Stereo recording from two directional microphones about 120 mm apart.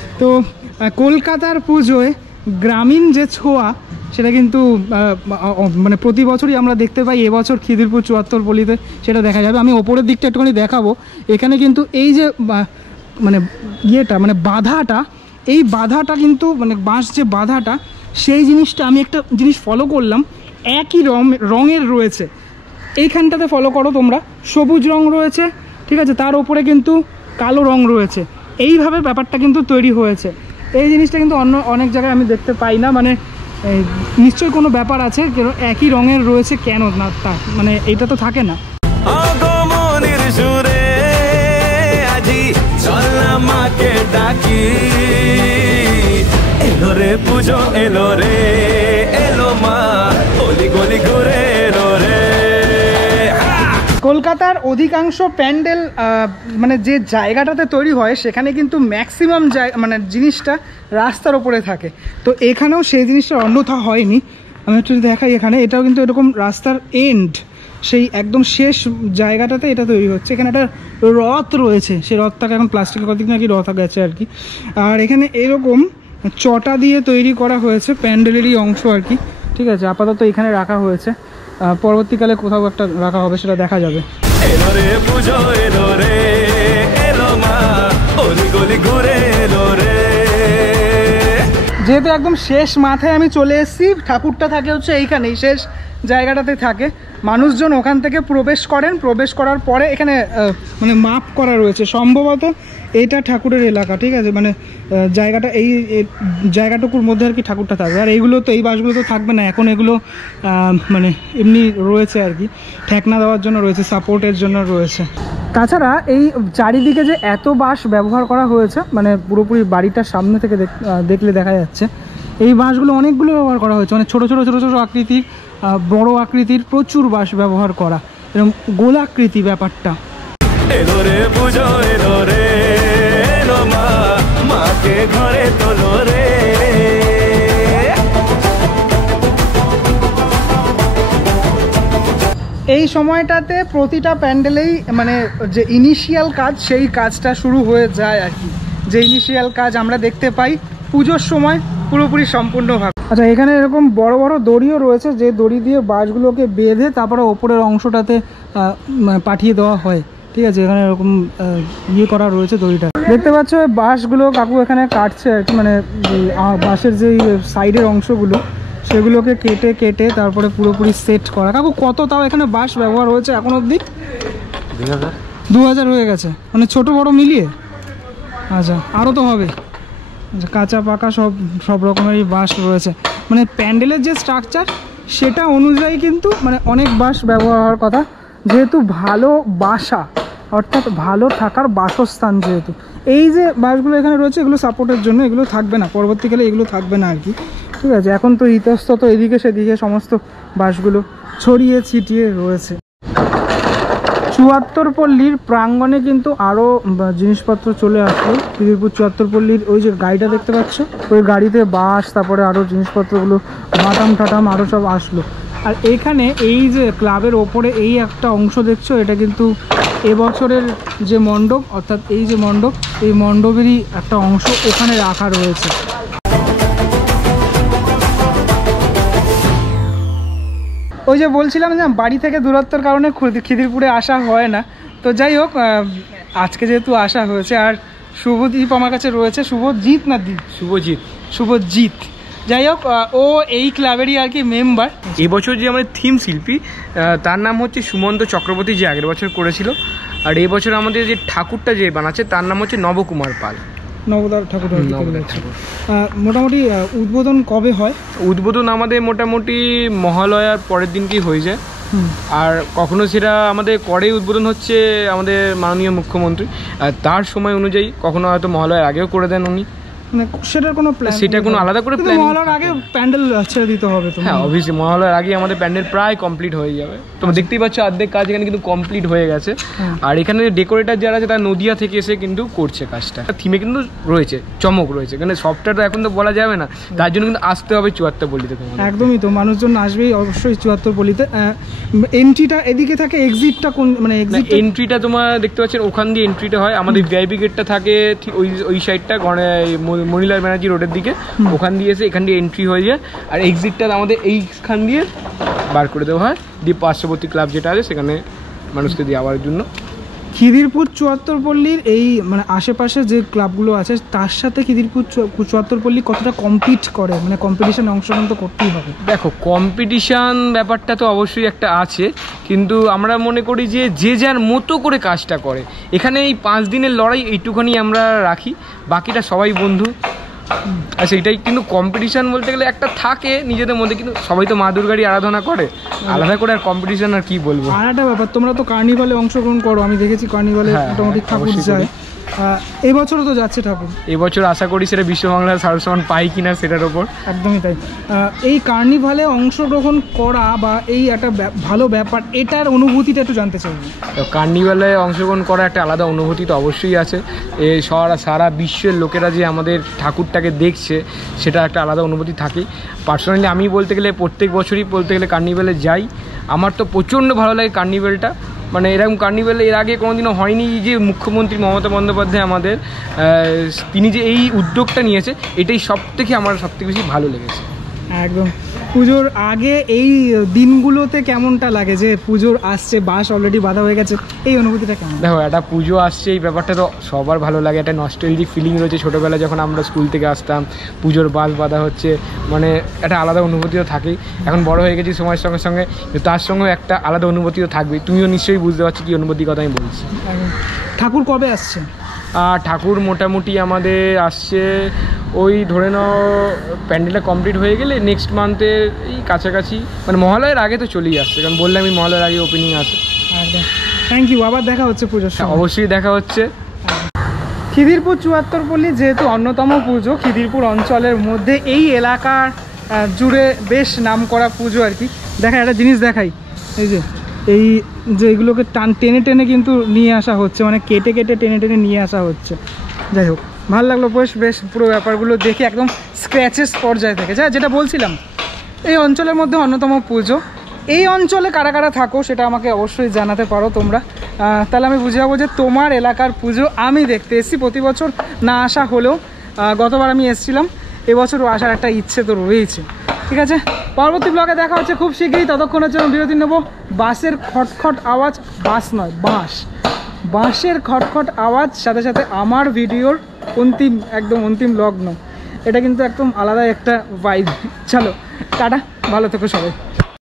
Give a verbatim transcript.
তো কলকাতার পুজোয় গ্রামীণ যে ছোঁয়া সেটা কিন্তু মানে প্রতি বছরই আমরা দেখতে পাই। এবছর খিদিরপুর চুয়াত্তর পল্লীতে সেটা দেখা যাবে। আমি ওপরের দিকটা একটুখানি দেখাবো। এখানে কিন্তু এই যে মানে ইয়েটা মানে বাধাটা, এই বাধাটা কিন্তু মানে বাঁশ যে বাধাটা, সেই জিনিসটা আমি একটা জিনিস ফলো করলাম, একই রং রঙের রয়েছে। এইখানটাতে ফলো করো তোমরা, সবুজ রং রয়েছে, ঠিক আছে, তার ওপরে কিন্তু কালো রং রয়েছে। এইভাবে ব্যাপারটা কিন্তু তৈরি হয়েছে। এই জিনিসটা কিন্তু অন্য অনেক জায়গায় আমি দেখতে পাই না। মানে নিশ্চয়ই কোনো ব্যাপার আছে, একই রঙের রয়েছে কেন না, তা মানে এইটা তো থাকে না। এলো রে পুজো এলো রে, এলো মা গলি গলি ঘুরে এলো রে। কলকাতার অধিকাংশ প্যান্ডেল মানে যে জায়গাটাতে তৈরি হয় সেখানে কিন্তু ম্যাক্সিমাম জায়গা মানে জিনিসটা রাস্তার ওপরে থাকে। তো এখানেও সেই জিনিসটা অন্যথা হয়নি। আমি একটু দেখাই, এখানে এটাও কিন্তু এরকম রাস্তার এন্ড, সেই একদম শেষ জায়গাটাতে এটা তৈরি হচ্ছে। এখানে একটা রথ রয়েছে, সেই রথটাকে এখন প্লাস্টিকের কত নাকি রথ গেছে আর কি। আর এখানে এরকম চটা দিয়ে তৈরি করা হয়েছে প্যান্ডেলেরই অংশ আর কি, ঠিক আছে। আপাতত এখানে রাখা হয়েছে, পরবর্তীকালে কোথাও একটা রাখা হবে, সেটা দেখা যাবে। যেহেতু একদম শেষ মাথায় আমি চলে এসেছি, ঠাকুরটা থাকে হচ্ছে এইখানেই, শেষ জায়গাটাতে থাকে। মানুষজন ওখান থেকে প্রবেশ করেন, প্রবেশ করার পরে এখানে মানে মাপ করা রয়েছে, সম্ভবত এইটা ঠাকুরের এলাকা, ঠিক আছে, মানে জায়গাটা এই জায়গাটুকুর মধ্যে আর কি ঠাকুরটা থাকবে। আর এইগুলো তো এই বাসগুলো তো থাকবে না, এখন এগুলো মানে এমনি রয়েছে আর কি, ঠেকনা দেওয়ার জন্য রয়েছে, সাপোর্টের জন্য রয়েছে। তাছাড়া এই চারিদিকে যে এত বাঁশ ব্যবহার করা হয়েছে, মানে পুরোপুরি বাড়িটার সামনে থেকে দেখলে দেখা যাচ্ছে এই বাঁশগুলো অনেকগুলো ব্যবহার করা হয়েছে, মানে ছোটো ছোটো ছোটো ছোটো আকৃতির, বড় আকৃতির প্রচুর বাঁশ ব্যবহার করা, এরকম গোলাকৃতি ব্যাপারটা। এলো রে পুজো এলো রে, এলো মা মাকে ঘরে তোলো রে। এই সময়টাতে প্রতিটা প্যান্ডেলেই মানে যে ইনিশিয়াল কাজ, সেই কাজটা শুরু হয়ে যায় আর কি। যে ইনিশিয়াল কাজ আমরা দেখতে পাই পুজোর সময় পুরোপুরি সম্পূর্ণভাবে। আচ্ছা, এখানে এরকম বড় বড় দড়িও রয়েছে, যে দড়ি দিয়ে বাঁশগুলোকে বেঁধে তারপরে ওপরের অংশটাতে পাঠিয়ে দেওয়া হয়, ঠিক আছে। এখানে এরকম ইয়ে করা রয়েছে দড়িটা, দেখতে পাচ্ছ। বাঁশগুলো কাকু এখানে কাটছে আর কি, মানে বাঁশের যে সাইডের অংশগুলো সেগুলোকে কেটে কেটে তারপরে পুরোপুরি সেট করা। কাকু কত তাও এখানে বাঁশ ব্যবহার হয়েছে এখন অবধি? দুই হাজার দু হাজার হয়ে গেছে, মানে ছোট বড় মিলিয়ে। আচ্ছা, আরও তো হবে, কাঁচা পাকা সব সব রকমেরই বাঁশ রয়েছে। মানে প্যান্ডেলের যে স্ট্রাকচার সেটা অনুযায়ী কিন্তু মানে অনেক বাঁশ ব্যবহার হওয়ার কথা, যেহেতু ভালো বাসা অর্থাৎ ভালো থাকার বাসস্থান। যেহেতু এই যে বাঁশগুলো এখানে রয়েছে এগুলো সাপোর্টের জন্য, এগুলো থাকবে না পরবর্তীকালে, এগুলো থাকবে না আর কি, ঠিক আছে। এখন তো ইতস্তত এদিকে সেদিকে সমস্ত বাঁশগুলো ছড়িয়ে ছিটিয়ে রয়েছে। চুয়াত্তর পল্লীর প্রাঙ্গণে কিন্তু আরও জিনিসপত্র চলে আসলো। খিদিরপুর চুয়াত্তর পল্লীর ওই যে গাড়িটা দেখতে পাচ্ছ, ওই গাড়িতে বাঁশ, তারপরে আরও জিনিসপত্রগুলো মাটাম টাটাম আরও সব আসলো। আর এইখানে এই যে ক্লাবের ওপরে এই একটা অংশ দেখছো, এটা কিন্তু এবছরের যে মণ্ডপ, অর্থাৎ এই যে মণ্ডপ, এই মণ্ডপেরই একটা অংশ ওখানে রাখা রয়েছে। ওই যে বলছিলাম যে বাড়ি থেকে দূরত্বের কারণে খিদিরপুরে আসা হয় না, তো যাই হোক আজকে যেহেতু আসা হয়েছে। আর শুভদীপ আমার কাছে রয়েছে, শুভজিৎ না দীপ? শুভজিৎ, শুভজিৎ। যাই হোক, ও এই ক্লাবেরই আর কি মেম্বার। এবছর যে আমাদের থিম শিল্পী, তার নাম হচ্ছে সুমন্ত চক্রবর্তী, যে আগের বছর করেছিল। আর এই বছর আমাদের যে ঠাকুরটা যে বানাচ্ছে তার নাম হচ্ছে নবকুমার পাল। নবদার ঠাকুর মোটামুটি উদ্বোধন কবে হয়? উদ্বোধন আমাদের মোটামুটি মহালয়ার পরের দিনকেই হয়ে যায়। আর কখনো সেটা আমাদের করেই উদ্বোধন হচ্ছে আমাদের মাননীয় মুখ্যমন্ত্রী, আর তার সময় অনুযায়ী কখনো হয়তো মহালয়ার আগেও করে দেন উনি। মানে সেটার কোনো প্ল্যান, সেটা কোনো আলাদা করে প্ল্যান, মহালয়ার আগে প্যান্ডেল ছেড়ে দিতে হবে তো? হ্যাঁ অবভিয়াসলি মহালয়ার আগে আমাদের প্যান্ডেল প্রায় কমপ্লিট হয়ে যাবে। তোমরা দেখতেই পাচ্ছ অর্ধেক কাজ এখানে কিন্তু কমপ্লিট হয়ে গেছে। আর এখানে ডেকোরেটর যারা আছে তারা নদিয়া থেকে এসে কিন্তু করছে কাজটা। থিমে কিন্তু রয়েছে, চমক রয়েছে, কারণ সফটওয়্যার এখন তো বলা যাবে না, তার জন্য কিন্তু আসতে হবে চুয়াত্তর পল্লীতে। একদমই তো, মানুষজন আসবেই অবশ্যই চুয়াত্তর পল্লীতে। এন্ট্রিটা এদিকে থাকে, এক্সিটটা কোন মানে এক্সিট? এন্ট্রিটা তোমার দেখতে পাচ্ছেন ওখান দিয়ে এন্ট্রিটা হয়। আমাদের ভিআইপি গেটটা থাকে ঠিক ওই ওই সাইডটা মনিলাল ব্যানার্জি রোডের দিকে, ওখান দিয়ে এসে এখান দিয়ে এন্ট্রি হয়ে যায়। আর এক্সিটটা আমাদের এইখান দিয়ে বার করে দেওয়া হয়, দিয়ে পার্শ্ববর্তী ক্লাব যেটা আছে সেখানে মানুষকে দিয়ে আবার জন্য। খিদিরপুর চুয়াত্তর পল্লীর এই মানে আশেপাশে যে ক্লাবগুলো আছে তার সাথে খিদিরপুর চুয়াত্তর পল্লী কতটা কম্পিট করে, মানে কম্পিটিশনে অংশগ্রহণ তো করতেই হবে? দেখো কম্পিটিশান ব্যাপারটা তো অবশ্যই একটা আছে, কিন্তু আমরা মনে করি যে যে যার মতো করে কাজটা করে। এখানে এই পাঁচ দিনের লড়াই এইটুখানি আমরা রাখি, বাকিটা সবাই বন্ধু। আচ্ছা এটাই, কিন্তু কম্পিটিশান বলতে গেলে একটা থাকে নিজেদের মধ্যে, কিন্তু সবাই তো মা দুর্গারই আরাধনা করে, আলাদা করে আর কম্পিটিশান আর কি বলবো। আর একটা ব্যাপার, তোমরা তো কার্নিভালে অংশগ্রহণ করো, আমি দেখেছি কার্নিভালে মোটামুটি ঠাকুর যায়। এবছরও তো যাচ্ছে ঠাকুর, এবছর আশা করি সেটা বিশ্ব বাংলার সারসমান পাই কিনা সেটার ওপর। একদমই তাই। এই কার্নিভালে অংশগ্রহণ করা বা এই একটা ভালো ব্যাপার, এটার অনুভূতিটা একটু জানতে চাই। কার্নিভালে অংশগ্রহণ করা একটা আলাদা অনুভূতি তো অবশ্যই আছে। এই সারা সারা বিশ্বের লোকেরা যে আমাদের ঠাকুরটাকে দেখছে সেটা একটা আলাদা অনুভূতি থাকে। পার্সোনালি আমি বলতে গেলে প্রত্যেক বছরই বলতে গেলে কার্নিভালে যাই, আমার তো প্রচণ্ড ভালো লাগে কার্নিভালটা। মানে এরকম কার্নিভাল এর আগে কোনোদিনও হয়নি। যে মুখ্যমন্ত্রী মমতা বন্দ্যোপাধ্যায় আমাদের তিনি যে এই উদ্যোগটা নিয়েছে, এটাই সব থেকে আমার সব থেকে বেশি ভালো লেগেছে। একদম। পুজোর আগে এই দিনগুলোতে কেমনটা লাগে যে পুজোর আসছে, বাস অলরেডি বাঁধা হয়ে গেছে, এই অনুভূতিটা কেমন? দেখো একটা পুজো আসছে, এই ব্যাপারটা তো সবার ভালো লাগে। একটা নস্টালজিক ফিলিং রয়েছে ছোটোবেলায় যখন আমরা স্কুল থেকে আসতাম, পুজোর বাস বাঁধা হচ্ছে, মানে একটা আলাদা অনুভূতিও থাকেই। এখন বড় হয়ে গেছি সময়ের সঙ্গে সঙ্গে, তার সঙ্গেও একটা আলাদা অনুভূতিও থাকবে। তুমিও নিশ্চয়ই বুঝতে পারছো কী অনুভূতির কথা আমি বলছি। ঠাকুর কবে আসছে? ঠাকুর মোটামুটি আমাদের আসছে ওই ধরে নাও প্যান্ডেলটা কমপ্লিট হয়ে গেলে নেক্সট মান্থের এই কাছাকাছি, মানে মহালয়ের আগে তো চলেই আসছে, কারণ বললাম আমি মহালয়ের আগে ওপেনিং আছে। থ্যাংক ইউ, আবার দেখা হচ্ছে পুজোর সময়। অবশ্যই দেখা হচ্ছে। খিদিরপুর চুয়াত্তর পল্লী যেহেতু অন্যতম পুজো খিদিরপুর অঞ্চলের মধ্যে, এই এলাকার জুড়ে বেশ নাম করা পুজো আর কি। দেখাই একটা জিনিস দেখাই, এই যে এই যে এগুলোকে টান টেনে টেনে কিন্তু নিয়ে আসা হচ্ছে, মানে কেটে কেটে টেনে টেনে নিয়ে আসা হচ্ছে। যাই হোক ভালো লাগলো বেশ বেশ পুরো ব্যাপারগুলো দেখে, একদম স্ক্র্যাচেস পর্যায়ে থেকে। যা যেটা বলছিলাম, এই অঞ্চলের মধ্যে অন্যতম পুজো। এই অঞ্চলে কারা কারা থাকো সেটা আমাকে অবশ্যই জানাতে পারো তোমরা, তাহলে আমি বুঝে যাবো যে তোমার এলাকার পুজো আমি দেখতে এসেছি। প্রতি বছর না আসা হলেও গতবার আমি এসেছিলাম, এবছরও আসার একটা ইচ্ছে তো রয়েছে। ঠিক আছে, পরবর্তী ব্লগে দেখা হচ্ছে খুব শীঘ্রই। ততক্ষণের জন্য বিরতি নেব। বাসের খটখট আওয়াজ, বাস নয় বাঁশ, বাঁশের খটখট আওয়াজ সাথে সাথে আমার ভিডিওর অন্তিম একদম অন্তিম লগ্ন, এটা কিন্তু একদম আলাদা একটা ভাইব। চলো টাটা, ভালো থেকো সবাই।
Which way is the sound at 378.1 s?
50° left (ahead or behind).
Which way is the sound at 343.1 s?
45° left (ahead or behind).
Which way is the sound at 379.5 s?
20° right (ahead or behind).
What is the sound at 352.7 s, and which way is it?
Speech, 15° right (ahead or behind).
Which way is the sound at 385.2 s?
5° right (ahead or behind).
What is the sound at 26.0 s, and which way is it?
Speech, 50° left (ahead or behind).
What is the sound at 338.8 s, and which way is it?
Speech, 20° right (ahead or behind).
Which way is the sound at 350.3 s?
50° left (ahead or behind).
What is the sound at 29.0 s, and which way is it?
Speech, 45° left (ahead or behind).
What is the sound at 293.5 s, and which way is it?
Speech, 20° right (ahead or behind).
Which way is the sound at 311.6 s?
15° right (ahead or behind).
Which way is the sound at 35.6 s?
15° right (ahead or behind).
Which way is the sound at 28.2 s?
60° left (ahead or behind).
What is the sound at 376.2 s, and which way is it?
Speech, 5° right (ahead or behind).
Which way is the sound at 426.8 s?
45° left (ahead or behind).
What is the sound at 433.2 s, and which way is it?
Speech, 15° left (ahead or behind).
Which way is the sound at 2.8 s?
20° right (ahead or behind).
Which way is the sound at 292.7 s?
50° left (ahead or behind).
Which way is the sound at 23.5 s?
65° left (ahead or behind).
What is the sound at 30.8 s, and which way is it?
Speech, 20° right (ahead or behind).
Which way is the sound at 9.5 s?
60° right (ahead or behind).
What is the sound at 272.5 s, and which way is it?
Mantra, 20° right (ahead or behind).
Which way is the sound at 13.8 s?
20° right (ahead or behind).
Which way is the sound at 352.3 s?
20° right (ahead or behind).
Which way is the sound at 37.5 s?
20° right (ahead or behind).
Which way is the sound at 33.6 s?
20° right (ahead or behind).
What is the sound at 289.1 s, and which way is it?
Speech, 20° right (ahead or behind).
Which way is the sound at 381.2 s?
20° right (ahead or behind).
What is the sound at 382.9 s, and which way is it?
Speech, 50° left (ahead or behind).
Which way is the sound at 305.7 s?
5° right (ahead or behind).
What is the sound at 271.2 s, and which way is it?
Speech, 5° right (ahead or behind).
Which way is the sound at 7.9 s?
25° right (ahead or behind).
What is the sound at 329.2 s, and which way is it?
Speech, 5° right (ahead or behind).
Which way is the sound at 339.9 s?
50° left (ahead or behind).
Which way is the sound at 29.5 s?
60° left (ahead or behind).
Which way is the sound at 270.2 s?
50° left (ahead or behind).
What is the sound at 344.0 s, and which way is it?
Speech, 5° right (ahead or behind).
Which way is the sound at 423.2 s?
5° right (ahead or behind).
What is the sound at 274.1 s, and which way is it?
Mantra, 5° right (ahead or behind).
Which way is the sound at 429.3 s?
50° left (ahead or behind).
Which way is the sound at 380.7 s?
50° left (ahead or behind).